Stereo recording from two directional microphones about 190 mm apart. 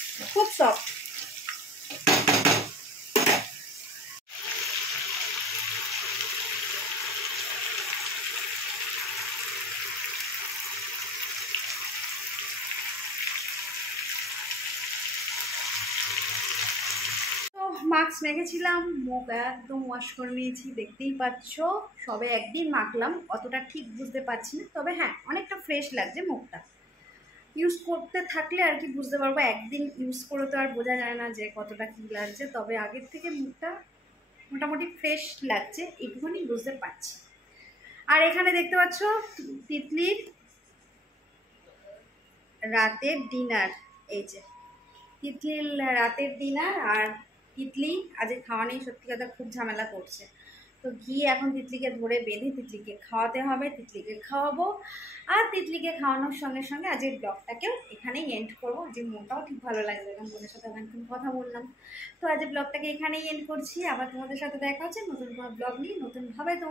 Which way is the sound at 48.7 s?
15° right (ahead or behind).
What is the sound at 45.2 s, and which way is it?
A woman's voice, 10° right (ahead or behind).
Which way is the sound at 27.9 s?
10° right (ahead or behind).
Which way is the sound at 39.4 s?
Centre (ahead or behind).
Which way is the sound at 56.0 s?
15° right (ahead or behind).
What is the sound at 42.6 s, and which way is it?
A woman's voice, centre (ahead or behind).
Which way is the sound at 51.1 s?
15° right (ahead or behind).